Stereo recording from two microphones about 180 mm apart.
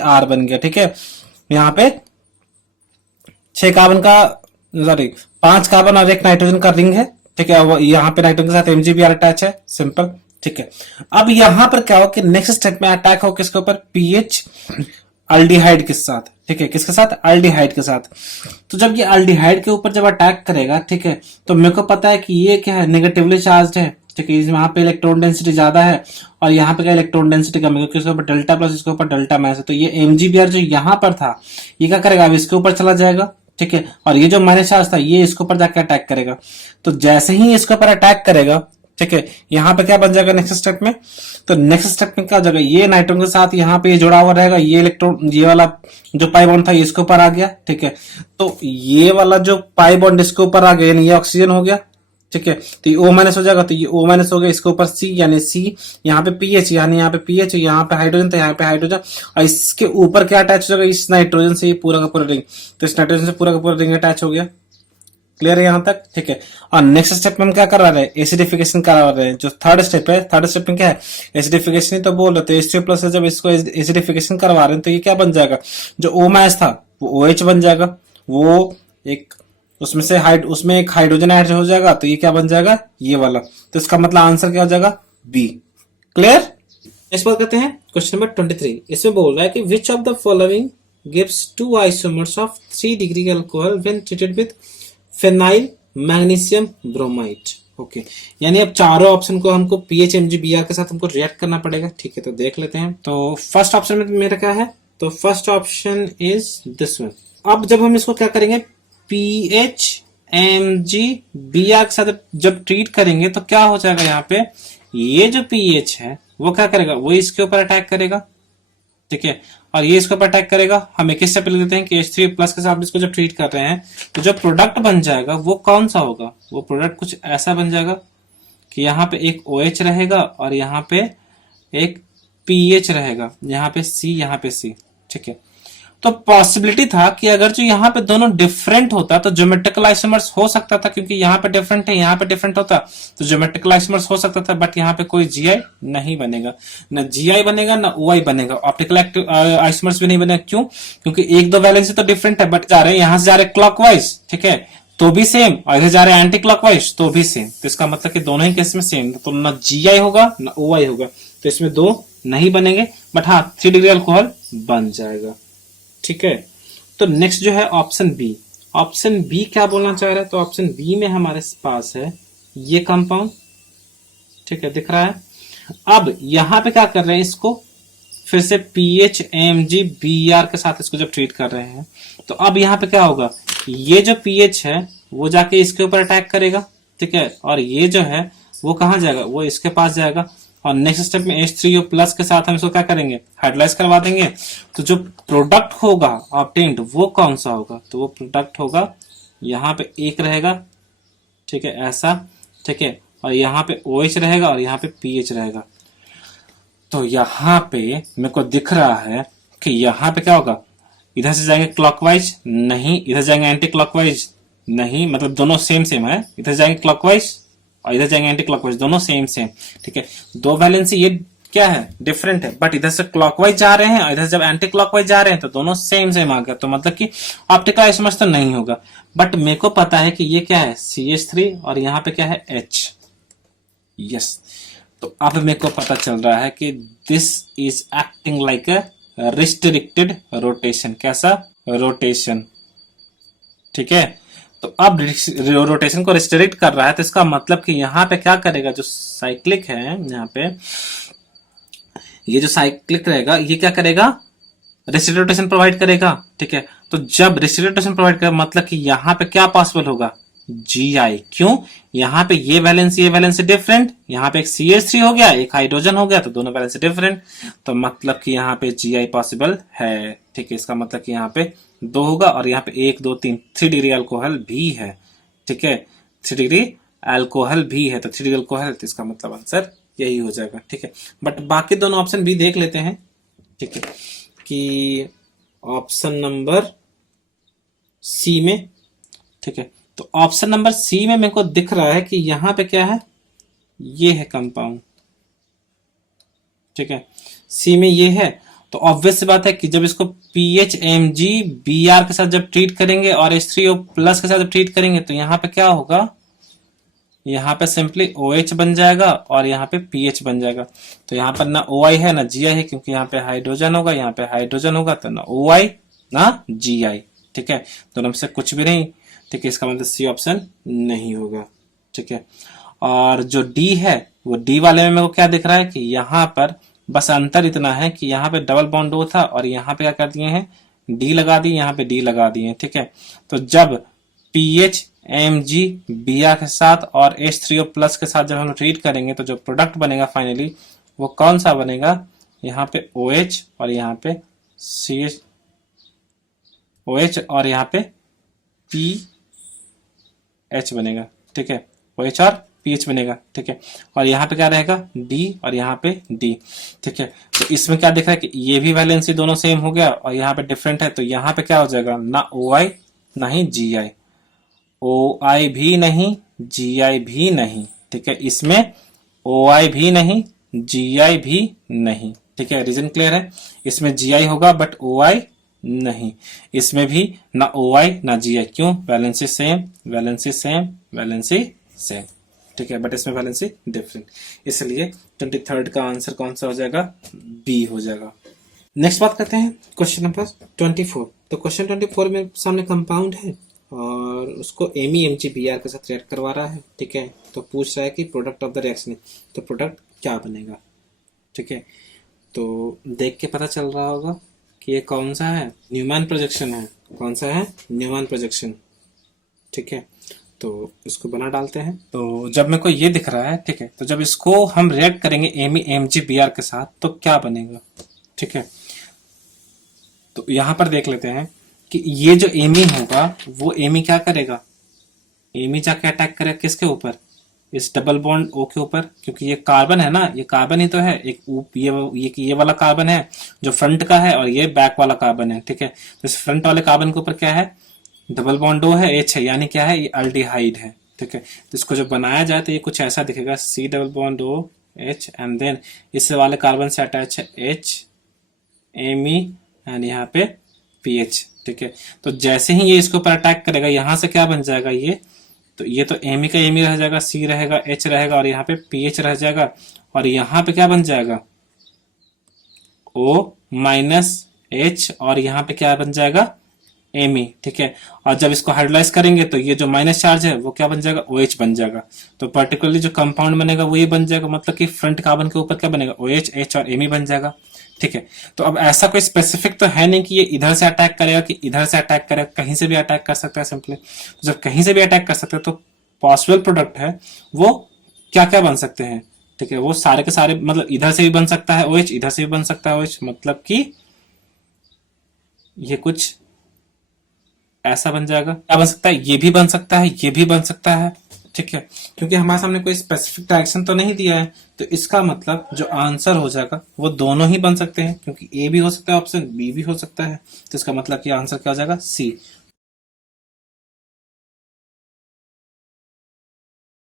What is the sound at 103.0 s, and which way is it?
Speech, 40° right (ahead or behind).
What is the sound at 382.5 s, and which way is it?
Speech, 15° right (ahead or behind).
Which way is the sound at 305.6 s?
30° right (ahead or behind).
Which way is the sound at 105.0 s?
45° right (ahead or behind).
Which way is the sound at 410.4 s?
40° right (ahead or behind).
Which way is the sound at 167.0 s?
35° right (ahead or behind).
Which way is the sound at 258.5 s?
10° right (ahead or behind).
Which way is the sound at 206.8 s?
25° right (ahead or behind).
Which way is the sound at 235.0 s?
25° right (ahead or behind).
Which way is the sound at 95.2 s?
25° right (ahead or behind).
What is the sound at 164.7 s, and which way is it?
Speech, 35° right (ahead or behind).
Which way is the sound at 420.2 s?
45° right (ahead or behind).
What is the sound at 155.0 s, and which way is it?
Speech, 30° right (ahead or behind).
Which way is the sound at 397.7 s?
30° right (ahead or behind).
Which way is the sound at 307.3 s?
30° right (ahead or behind).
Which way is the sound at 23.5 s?
30° right (ahead or behind).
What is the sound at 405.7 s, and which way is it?
Speech, 30° right (ahead or behind).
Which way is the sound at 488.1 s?
40° right (ahead or behind).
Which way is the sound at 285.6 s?
35° right (ahead or behind).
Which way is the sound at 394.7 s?
25° right (ahead or behind).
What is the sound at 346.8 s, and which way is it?
Speech, 20° right (ahead or behind).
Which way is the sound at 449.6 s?
40° right (ahead or behind).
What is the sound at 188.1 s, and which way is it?
Speech, 30° right (ahead or behind).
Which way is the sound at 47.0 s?
30° right (ahead or behind).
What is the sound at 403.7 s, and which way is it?
Speech, 45° right (ahead or behind).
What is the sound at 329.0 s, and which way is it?
Speech, 25° right (ahead or behind).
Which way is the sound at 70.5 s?
40° right (ahead or behind).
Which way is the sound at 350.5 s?
20° right (ahead or behind).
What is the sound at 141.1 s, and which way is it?
Speech, 30° right (ahead or behind).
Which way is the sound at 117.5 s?
35° right (ahead or behind).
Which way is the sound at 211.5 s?
30° right (ahead or behind).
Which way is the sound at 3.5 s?
40° right (ahead or behind).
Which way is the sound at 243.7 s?
25° right (ahead or behind).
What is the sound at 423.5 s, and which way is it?
Speech, 45° right (ahead or behind).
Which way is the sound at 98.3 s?
25° right (ahead or behind).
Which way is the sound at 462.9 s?
45° right (ahead or behind).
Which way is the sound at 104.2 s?
30° right (ahead or behind).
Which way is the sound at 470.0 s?
40° right (ahead or behind).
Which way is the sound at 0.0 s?
40° right (ahead or behind).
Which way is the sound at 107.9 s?
35° right (ahead or behind).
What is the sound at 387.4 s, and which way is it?
Speech, 20° right (ahead or behind).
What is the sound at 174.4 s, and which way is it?
Speech, 30° right (ahead or behind).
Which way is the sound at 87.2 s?
25° right (ahead or behind).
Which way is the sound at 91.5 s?
25° right (ahead or behind).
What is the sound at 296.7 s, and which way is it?
Speech, 35° right (ahead or behind).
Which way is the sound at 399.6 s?
35° right (ahead or behind).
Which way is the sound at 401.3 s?
40° right (ahead or behind).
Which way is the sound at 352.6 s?
25° right (ahead or behind).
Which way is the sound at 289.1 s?
30° right (ahead or behind).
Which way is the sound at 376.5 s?
35° right (ahead or behind).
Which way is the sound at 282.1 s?
20° right (ahead or behind).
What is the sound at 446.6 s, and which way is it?
Speech, 45° right (ahead or behind).